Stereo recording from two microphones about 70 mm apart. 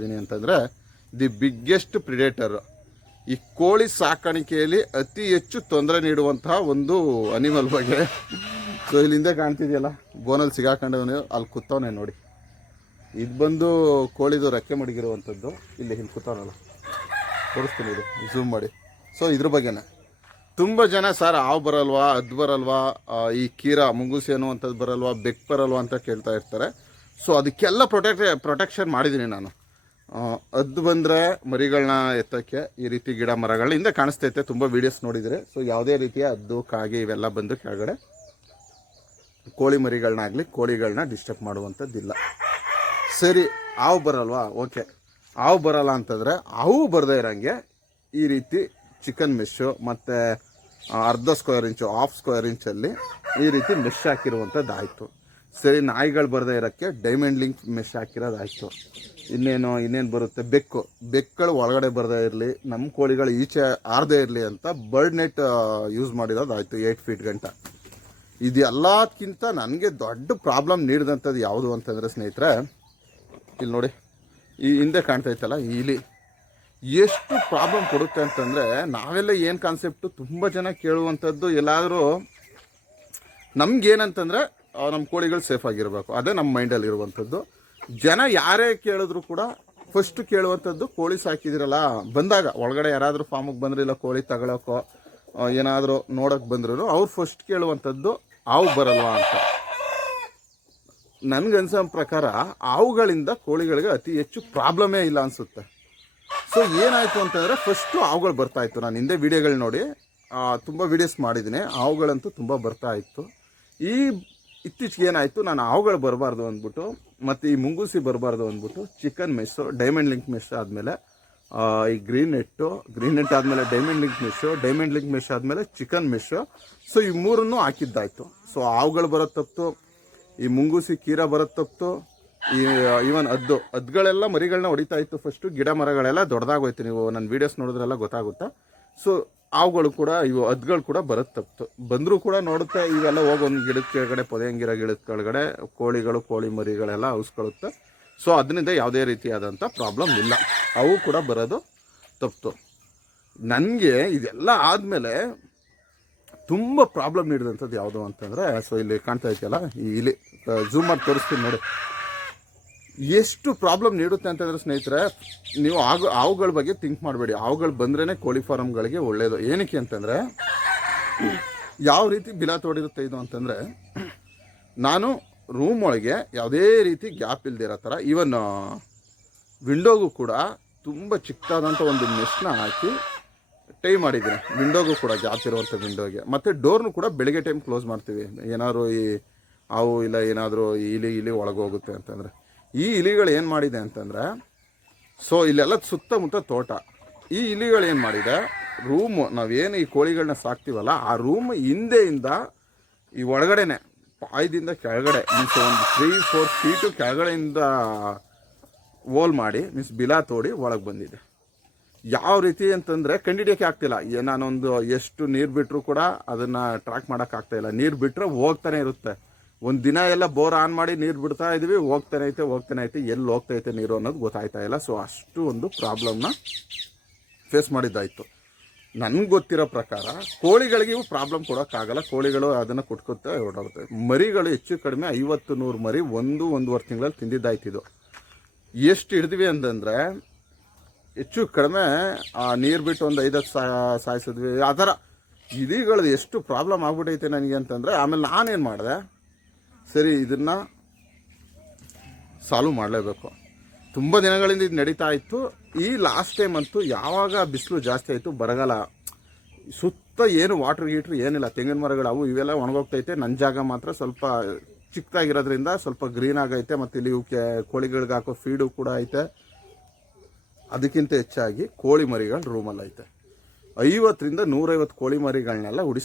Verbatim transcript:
ಅಂತಂದರೆ the biggest predator. ಈ ಕೋಳಿ ಸಾಕಾಣಿಕೆಯಲ್ಲಿ ಅತಿ ಹೆಚ್ಚು ತೊಂದರೆ ನೀಡುವಂತಹ ಒಂದು ಅನಿಮಲ್ ಬಗ್ಗೆ. ಸೊ ಇಲ್ಲಿ ಹಿಂದೆ ಕಾಣ್ತಿದೆಯಲ್ಲ, ಬೋನಲ್ಲಿ ಸಿಗಾಕೊಂಡವನು ಅಲ್ಲಿ ಕೂತವನೆ ನೋಡಿ. ಇದು ಬಂದು ಕೋಳಿದು ರೆಕ್ಕೆ ಮಡಗಿರುವಂಥದ್ದು. ಇಲ್ಲಿ ಇಲ್ಲಿ ಕೂತವನಲ್ಲ, ತೋರಿಸ್ತೀನಿ ಇದು ಝೂಮ್ ಮಾಡಿ. ಸೊ ಇದ್ರ ಬಗ್ಗೆನೇ ತುಂಬ ಜನ ಸರ್ ಹಾವು ಬರಲ್ವಾ, ಅದು ಬರಲ್ವಾ, ಈ ಕೀರಾ ಮುಂಗುಸಿ ಅನ್ನುವಂಥದ್ದು ಬರಲ್ವಾ, ಬೆಕ್ ಬರಲ್ವಾ ಅಂತ ಕೇಳ್ತಾ ಇರ್ತಾರೆ. ಸೊ ಅದಕ್ಕೆಲ್ಲ ಪ್ರೊಟೆಕ್ಟ್ ಪ್ರೊಟೆಕ್ಷನ್ ಮಾಡಿದ್ದೀನಿ ನಾನು. ಅದು ಬಂದರೆ ಮರಿಗಳನ್ನ ಎತ್ತೋಕ್ಕೆ ಈ ರೀತಿ ಗಿಡ ಮರಗಳನ್ನ ಹಿಂದೆ ಕಾಣಿಸ್ತೈತೆ, ತುಂಬ ವೀಡಿಯೋಸ್ ನೋಡಿದರೆ. ಸೊ ಯಾವುದೇ ರೀತಿಯ ಹದ್ದು ಕಾಗೆ ಇವೆಲ್ಲ ಬಂದು ಕೆಳಗಡೆ ಕೋಳಿ ಮರಿಗಳನ್ನಾಗಲಿ ಕೋಳಿಗಳನ್ನ ಡಿಸ್ಟರ್ಬ್ ಮಾಡುವಂಥದ್ದಿಲ್ಲ. ಸರಿ, ಹಾವು ಬರಲ್ವಾ, ಓಕೆ. ಹಾವು ಬರಲ್ಲ ಅಂತಂದರೆ ಹಾವು ಬರದೇ ಇರೋಂಗೆ ಈ ರೀತಿ ಚಿಕನ್ ಮೆಶ್ಶು ಮತ್ತು ಅರ್ಧ ಸ್ಕ್ವೇರ್ ಇಂಚು ಹಾಫ್ ಸ್ಕ್ವೇರ್ ಇಂಚಲ್ಲಿ ಈ ರೀತಿ ಮೆಶ್ ಹಾಕಿರುವಂಥದ್ದು ಆಯಿತು. ಸರಿ, ನಾಯಿಗಳು ಬರದೇ ಇರೋಕ್ಕೆ ಡೈಮಂಡ್ ಲಿಂಕ್ ಮೆಶ್ ಹಾಕಿರೋದಾಯಿತು. ಇನ್ನೇನು ಇನ್ನೇನು ಬರುತ್ತೆ, ಬೆಕ್ಕು ಬೆಕ್ಕುಗಳು ಒಳಗಡೆ ಬರದೇ ಇರಲಿ, ನಮ್ಮ ಕೋಳಿಗಳು ಈಚೆ ಆರದೇ ಇರಲಿ ಅಂತ bird net use ಮಾಡಿರೋದಾಯಿತು eight feet ಗಂಟ. ಇದೆಲ್ಲಕ್ಕಿಂತ ನನಗೆ ದೊಡ್ಡ ಪ್ರಾಬ್ಲಮ್ ನೀಡಿದಂಥದ್ದು ಯಾವುದು ಅಂತಂದರೆ ಸ್ನೇಹಿತರೆ, ಇಲ್ಲಿ ನೋಡಿ, ಈ ಹಿಂದೆ ಕಾಣ್ತೈತಲ್ಲ ಇಲಿ ಎಷ್ಟು ಪ್ರಾಬ್ಲಮ್ ಕೊಡುತ್ತೆ ಅಂತಂದರೆ, ನಾವೆಲ್ಲ ಏನು ಕಾನ್ಸೆಪ್ಟು ತುಂಬ ಜನ ಕೇಳುವಂಥದ್ದು, ಎಲ್ಲಾದರೂ ನಮಗೇನಂತಂದರೆ ನಮ್ಮ ಕೋಳಿಗಳು ಸೇಫ್ ಆಗಿರಬೇಕು, ಅದೇ ನಮ್ಮ ಮೈಂಡಲ್ಲಿ ಇರುವಂಥದ್ದು. ಜನ ಯಾರೇ ಕೇಳಿದ್ರು ಕೂಡ ಫಸ್ಟು ಕೇಳುವಂಥದ್ದು, ಕೋಳಿ ಸಾಕಿದಿರಲ್ಲ, ಬಂದಾಗ ಒಳಗಡೆ ಯಾರಾದರೂ ಫಾರ್ಮಿಗೆ ಬಂದ್ರಿಲ್ಲ ಕೋಳಿ ತಗೊಳಕ್ಕೋ ಏನಾದರೂ ನೋಡೋಕ್ಕೆ ಬಂದ್ರು ಅವ್ರು ಫಸ್ಟ್ ಕೇಳುವಂಥದ್ದು ಹಾವು ಬರಲ್ವಾ ಅಂತ. ನನಗನ್ಸೋ ಪ್ರಕಾರ ಹಾವುಗಳಿಂದ ಕೋಳಿಗಳಿಗೆ ಅತಿ ಹೆಚ್ಚು ಪ್ರಾಬ್ಲಮೇ ಇಲ್ಲ ಅನಿಸುತ್ತೆ. ಸೊ ಏನಾಯಿತು ಅಂತಂದರೆ ಫಸ್ಟು ಹಾವುಗಳು ಬರ್ತಾಯಿತ್ತು. ನಾನು ಹಿಂದೆ ವೀಡಿಯೋಗಳು ನೋಡಿ ತುಂಬ ವೀಡಿಯೋಸ್ ಮಾಡಿದ್ದೀನಿ, ಹಾವುಗಳಂತೂ ತುಂಬ ಬರ್ತಾಯಿತ್ತು. ಈ ಇತ್ತೀಚೆಗೆ ಏನಾಯಿತು, ನಾನು ಹಾವುಗಳು ಬರಬಾರ್ದು ಅಂದ್ಬಿಟ್ಟು ಮತ್ತು ಈ ಮುಂಗುಸಿ ಬರಬಾರ್ದು ಅಂದ್ಬಿಟ್ಟು chicken mess, diamond link mesh ಆದಮೇಲೆ ಈ ಗ್ರೀನ್ ನೆಟ್ಟು, ಗ್ರೀನ್ ನೆಟ್ ಆದಮೇಲೆ diamond link mesh, diamond link mesh ಆದಮೇಲೆ ಚಿಕನ್ ಮೆಶ್ಶು. ಸೊ ಈ ಮೂರನ್ನು ಹಾಕಿದ್ದಾಯಿತು. ಸೊ ಹಾವುಗಳು ಬರೋದು ತಪ್ಪಿತು, ಈ ಮುಂಗುಸಿ ಕೀರಾ ಬರೋದು ತಪ್ಪಿತು, ಈ ಈವನ್ ಹದ್ದು ಹದ್ದುಗಳೆಲ್ಲ ಮರಿಗಳನ್ನ ಹೊಡಿತಾ ಇತ್ತು ಫಸ್ಟು. ಗಿಡ ಮರಗಳೆಲ್ಲ ದೊಡ್ಡದಾಗೋಯ್ತು, ನೀವು ನನ್ನ ವೀಡಿಯೋಸ್ ನೋಡಿದ್ರೆಲ್ಲ ಗೊತ್ತಾಗುತ್ತೆ. ಸೊ ಹಾವುಗಳು ಕೂಡ ಇವು ಹದ್ದುಗಳು ಕೂಡ ಬರೋದು ತಪ್ಪಿತು. ಬಂದರೂ ಕೂಡ ನೋಡುತ್ತೆ, ಇವೆಲ್ಲ ಹೋಗಿ ಒಂದು ಗಿಡದ ಕೆಳಗಡೆ ಪೊದೆಯಂಗಿರೋ ಗಿಡದ ಕೆಳಗಡೆ ಕೋಳಿಗಳು ಕೋಳಿ ಮರಿಗಳೆಲ್ಲ ಔಸ್ಕೊಳ್ಳುತ್ತೆ. ಸೊ ಅದರಿಂದ ಯಾವುದೇ ರೀತಿಯಾದಂಥ ಪ್ರಾಬ್ಲಮ್ ಇಲ್ಲ, ಅವು ಕೂಡ ಬರೋದು ತಪ್ಪಿತು. ನನಗೆ ಇದೆಲ್ಲ ಆದಮೇಲೆ ತುಂಬ ಪ್ರಾಬ್ಲಮ್ ನೀಡಿದಂಥದ್ದು ಯಾವುದು ಅಂತಂದರೆ, ಸೊ ಇಲ್ಲಿ ಕಾಣ್ತಾ ಇದೆಯಲ್ಲ ಈ ಇಲ್ಲಿ ಝೂಮ್ ಮಾಡಿ ತೋರಿಸ್ತೀನಿ ನೋಡಿ, ಎಷ್ಟು ಪ್ರಾಬ್ಲಮ್ ನೀಡುತ್ತೆ ಅಂತಂದರೆ ಸ್ನೇಹಿತರೆ, ನೀವು ಆಗ ಹಾವುಗಳ ಬಗ್ಗೆ ಥಿಂಕ್ ಮಾಡಬೇಡಿ. ಹಾವುಗಳು ಬಂದ್ರೇ ಕೋಳಿ ಫಾರಮ್ಗಳಿಗೆ ಒಳ್ಳೆಯದು. ಏನಕ್ಕೆ ಅಂತಂದರೆ, ಯಾವ ರೀತಿ ಬಿಲ ತೋಡಿರುತ್ತೆ ಇದು ಅಂತಂದರೆ, ನಾನು ರೂಮ್ ಒಳಗೆ ಯಾವುದೇ ರೀತಿ ಗ್ಯಾಪ್ ಇಲ್ದಿರೋ ಥರ, ಈವನ್ ವಿಂಡೋಗೂ ಕೂಡ ತುಂಬ ಚಿಕ್ಕದಾದಂಥ ಒಂದು ಮೆಶ್ನ ಹಾಕಿ ಟೈ ಮಾಡಿದ್ದೀನಿ. ವಿಂಡೋಗೂ ಕೂಡ ಗ್ಯಾಪ್ ಇರುವಂಥ ವಿಂಡೋಗೆ, ಮತ್ತು ಡೋರ್ನು ಕೂಡ ಬೆಳಗ್ಗೆ ಟೈಮ್ ಕ್ಲೋಸ್ ಮಾಡ್ತೀವಿ, ಏನಾದರೂ ಈ ಹಾವು ಇಲ್ಲ ಏನಾದರೂ ಇಲಿ ಇಲಿ ಒಳಗೋಗುತ್ತೆ ಅಂತಂದರೆ. ಈ ಇಲಿಗಳು ಏನು ಮಾಡಿದೆ ಅಂತಂದರೆ, ಸೊ ಇಲ್ಲೆಲ್ಲ ಸುತ್ತಮುತ್ತ ತೋಟ, ಈ ಇಲಿಗಳು ಏನು ಮಾಡಿದೆ, ರೂಮು ನಾವೇನು ಈ ಕೋಳಿಗಳನ್ನ ಸಾಕ್ತೀವಲ್ಲ ಆ ರೂಮ್ ಹಿಂದೆಯಿಂದ ಈ ಒಳಗಡೆನೆ ಪಾಯದಿಂದ ಕೆಳಗಡೆ ಮೀನ್ಸ್ ಒಂದು ತ್ರೀ ಫೋರ್ ಫೀಟು ಕೆಳಗಡೆಯಿಂದ ಓಲ್ ಮಾಡಿ ಮೀನ್ಸ್ ಬಿಲಾ ತೋಡಿ ಒಳಗೆ ಬಂದಿದೆ. ಯಾವ ರೀತಿ ಅಂತಂದರೆ ಕಂಡಿಡಿಯೋಕ್ಕೆ ಆಗ್ತಿಲ್ಲ. ನಾನೊಂದು ಎಷ್ಟು ನೀರು ಬಿಟ್ಟರು ಕೂಡ ಅದನ್ನು ಟ್ರ್ಯಾಕ್ ಮಾಡೋಕ್ಕಾಗ್ತಾಯಿಲ್ಲ. ನೀರು ಬಿಟ್ಟರೆ ಹೋಗ್ತಾನೆ ಇರುತ್ತೆ. ಒಂದು ದಿನ ಎಲ್ಲ ಬೋರ್ ಆನ್ ಮಾಡಿ ನೀರು ಬಿಡ್ತಾ ಇದ್ವಿ, ಹೋಗ್ತಾನೆ ಐತೆ ಹೋಗ್ತಾನೆ ಐತೆ ಎಲ್ಲಿ ಹೋಗ್ತೈತೆ ನೀರು ಅನ್ನೋದು ಗೊತ್ತಾಯ್ತಾ ಇಲ್ಲ. ಸೊ ಅಷ್ಟು ಒಂದು ಪ್ರಾಬ್ಲಮ್ನ ಫೇಸ್ ಮಾಡಿದ್ದಾಯಿತು. ನನಗೆ ಗೊತ್ತಿರೋ ಪ್ರಕಾರ ಕೋಳಿಗಳಿಗೆ ಇವು ಪ್ರಾಬ್ಲಮ್ ಕೊಡೋಕ್ಕಾಗಲ್ಲ, ಕೋಳಿಗಳು ಅದನ್ನು ಕುಟ್ಕೊತ್ತೆ ಹೊರಡೋಗುತ್ತೆ. ಮರಿಗಳು ಹೆಚ್ಚು ಕಡಿಮೆ ಐವತ್ತು ನೂರು ಮರಿ ಒಂದು ಒಂದೂವರೆ ತಿಂಗಳಲ್ಲಿ ತಿಂದಿದ್ದಾಯ್ತಿದ್ದು. ಎಷ್ಟು ಹಿಡಿದ್ವಿ ಅಂತಂದರೆ ಹೆಚ್ಚು ಕಡಿಮೆ ನೀರು ಬಿಟ್ಟು ಒಂದು ಐದತ್ತು ಸಾ ಸಾಯಿಸಿದ್ವಿ ಆ ಥರ. ಇಲಿಗಳದ್ದು ಎಷ್ಟು ಪ್ರಾಬ್ಲಮ್ ಆಗ್ಬಿಟ್ಟೈತೆ ನನಗೆ ಅಂತಂದರೆ, ಆಮೇಲೆ ನಾನೇನು ಮಾಡಿದೆ, ಸರಿ ಇದನ್ನು ಸಾಲ್ವ್ ಮಾಡಲೇಬೇಕು. ತುಂಬ ದಿನಗಳಿಂದ ಇದು ನಡೀತಾ ಇತ್ತು. ಈ ಲಾಸ್ಟ್ ಟೈಮ್ ಅಂತೂ ಯಾವಾಗ ಬಿಸಿಲು ಜಾಸ್ತಿ ಆಯಿತು, ಬರಗಾಲ, ಸುತ್ತ ಏನು ವಾಟ್ರ್ ಗೀಟ್ರ್ ಏನಿಲ್ಲ, ತೆಂಗಿನ ಮರಗಳು ಅವು ಇವೆಲ್ಲ ಒಣಗೋಗ್ತೈತೆ. ನನ್ನ ಜಾಗ ಮಾತ್ರ ಸ್ವಲ್ಪ ಚಿಕ್ಕದಾಗಿರೋದ್ರಿಂದ ಸ್ವಲ್ಪ ಗ್ರೀನ್ ಆಗೈತೆ, ಮತ್ತು ಇಲ್ಲಿ ಇವಕ್ಕೆ ಕೋಳಿಗಳಿಗೆ ಹಾಕೋ ಫೀಡು ಕೂಡ ಐತೆ. ಅದಕ್ಕಿಂತ ಹೆಚ್ಚಾಗಿ ಕೋಳಿ ಮರಿಗಳು ರೂಮಲ್ಲಿ ಐತೆ. ಐವತ್ತರಿಂದ ನೂರೈವತ್ತು ಕೋಳಿ ಮರಿಗಳನ್ನೆಲ್ಲ ಉಡಿಸ್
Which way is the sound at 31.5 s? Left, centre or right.
Centre.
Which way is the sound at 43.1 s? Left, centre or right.
Left.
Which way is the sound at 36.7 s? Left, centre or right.
Left.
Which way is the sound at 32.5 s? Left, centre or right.
Left.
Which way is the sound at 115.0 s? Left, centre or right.
Left.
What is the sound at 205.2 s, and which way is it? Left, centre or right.
Speech, right.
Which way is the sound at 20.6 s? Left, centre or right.
Left.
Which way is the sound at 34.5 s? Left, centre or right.
Centre.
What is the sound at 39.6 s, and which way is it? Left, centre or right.
Speech, left.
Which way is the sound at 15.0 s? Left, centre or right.
Left.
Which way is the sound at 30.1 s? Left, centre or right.
Left.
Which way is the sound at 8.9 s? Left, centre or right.
Left.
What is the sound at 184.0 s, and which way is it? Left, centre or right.
Speech, left.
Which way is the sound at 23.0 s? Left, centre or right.
Centre.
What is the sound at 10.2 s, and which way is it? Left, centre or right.
Speech, left.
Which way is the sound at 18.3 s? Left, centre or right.
Left.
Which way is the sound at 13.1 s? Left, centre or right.
Left.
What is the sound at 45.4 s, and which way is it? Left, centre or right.
Speech, left.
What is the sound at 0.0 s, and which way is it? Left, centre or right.
Speech, left.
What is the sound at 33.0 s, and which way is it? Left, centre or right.
Speech, centre.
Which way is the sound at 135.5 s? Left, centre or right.
Left.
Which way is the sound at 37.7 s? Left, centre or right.
Left.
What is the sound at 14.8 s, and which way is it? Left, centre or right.
Speech, left.